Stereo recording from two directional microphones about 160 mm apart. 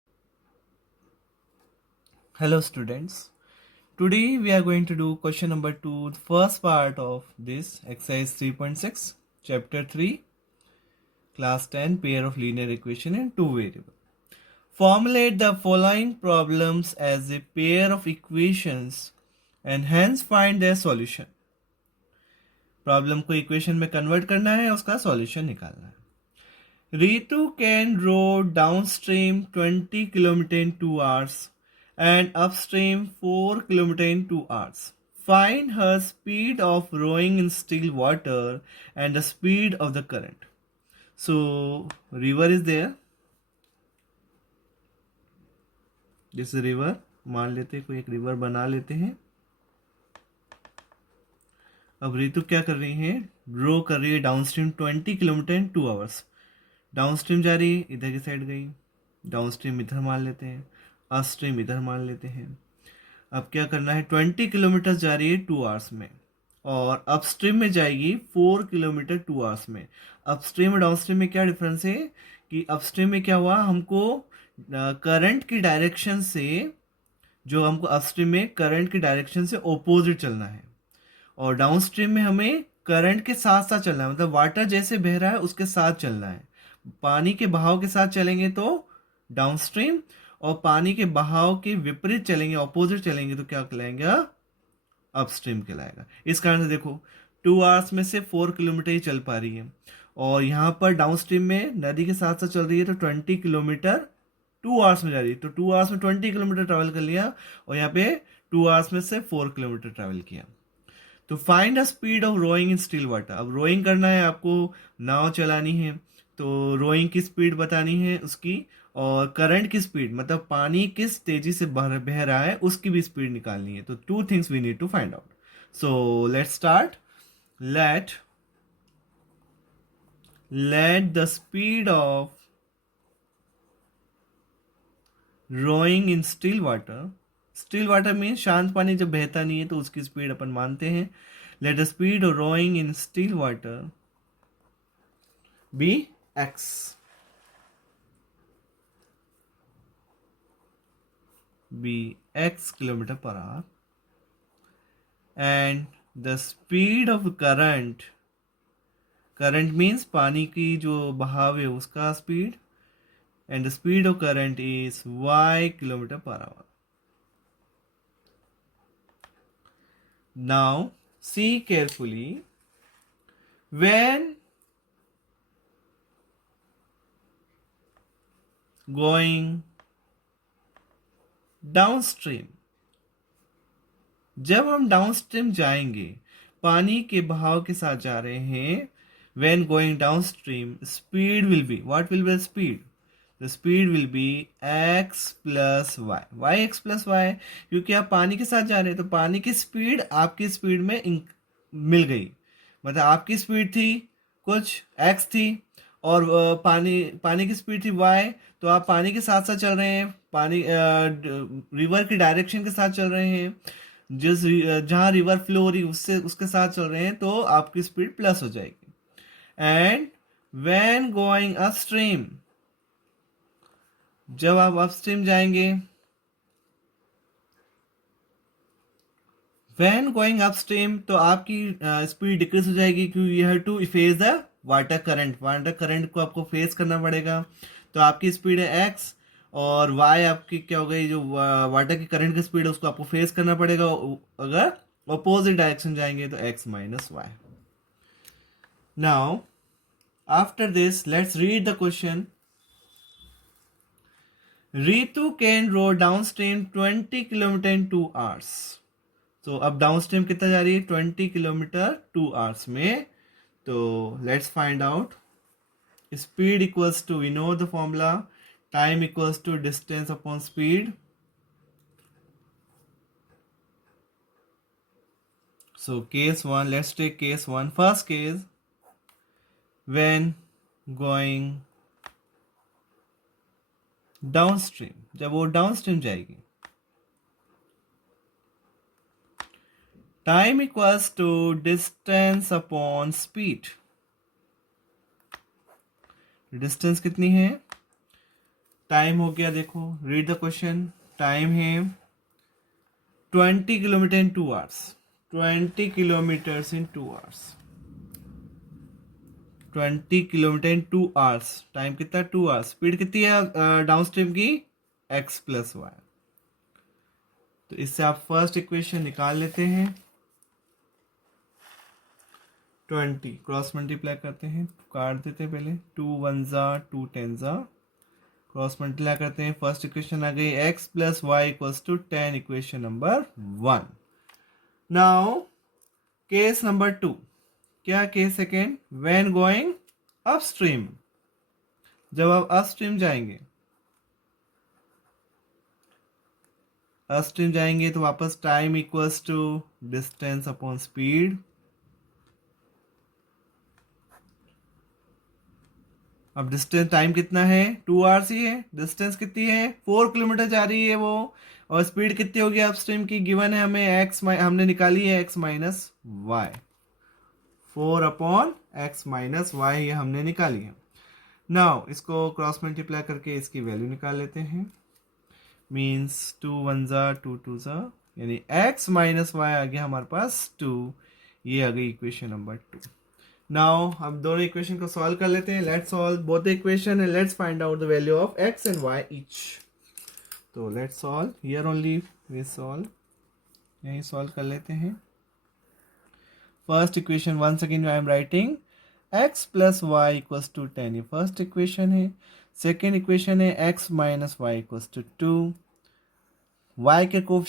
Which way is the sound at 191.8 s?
40° right (ahead or behind).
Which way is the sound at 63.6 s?
50° right (ahead or behind).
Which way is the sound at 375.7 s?
35° right (ahead or behind).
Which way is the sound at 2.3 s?
30° right (ahead or behind).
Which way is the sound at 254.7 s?
35° right (ahead or behind).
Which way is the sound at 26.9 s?
40° right (ahead or behind).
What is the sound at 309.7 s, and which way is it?
Speech, 40° right (ahead or behind).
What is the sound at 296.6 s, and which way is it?
Speech, 45° right (ahead or behind).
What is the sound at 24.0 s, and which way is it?
Speech, 45° right (ahead or behind).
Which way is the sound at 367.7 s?
25° right (ahead or behind).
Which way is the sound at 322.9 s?
20° right (ahead or behind).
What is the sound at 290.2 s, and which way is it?
Speech, 40° right (ahead or behind).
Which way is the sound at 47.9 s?
45° right (ahead or behind).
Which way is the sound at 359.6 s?
35° right (ahead or behind).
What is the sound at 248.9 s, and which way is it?
Speech, 30° right (ahead or behind).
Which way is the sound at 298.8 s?
35° right (ahead or behind).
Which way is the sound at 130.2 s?
45° right (ahead or behind).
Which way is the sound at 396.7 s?
35° right (ahead or behind).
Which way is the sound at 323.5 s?
35° right (ahead or behind).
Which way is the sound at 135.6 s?
50° right (ahead or behind).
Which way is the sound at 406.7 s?
30° right (ahead or behind).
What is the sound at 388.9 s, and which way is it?
Speech, 15° right (ahead or behind).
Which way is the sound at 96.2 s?
45° right (ahead or behind).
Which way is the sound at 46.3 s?
50° right (ahead or behind).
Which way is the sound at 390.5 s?
20° right (ahead or behind).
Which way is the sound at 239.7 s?
50° right (ahead or behind).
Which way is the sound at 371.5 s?
25° right (ahead or behind).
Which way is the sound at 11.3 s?
30° right (ahead or behind).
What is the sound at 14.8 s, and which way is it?
Speech, 40° right (ahead or behind).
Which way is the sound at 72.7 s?
50° right (ahead or behind).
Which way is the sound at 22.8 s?
45° right (ahead or behind).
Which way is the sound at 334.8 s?
25° right (ahead or behind).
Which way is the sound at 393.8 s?
40° right (ahead or behind).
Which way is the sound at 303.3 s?
40° right (ahead or behind).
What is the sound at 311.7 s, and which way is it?
Speech, 40° right (ahead or behind).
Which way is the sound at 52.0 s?
50° right (ahead or behind).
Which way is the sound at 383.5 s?
30° right (ahead or behind).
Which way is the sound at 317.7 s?
35° right (ahead or behind).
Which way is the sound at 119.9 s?
45° right (ahead or behind).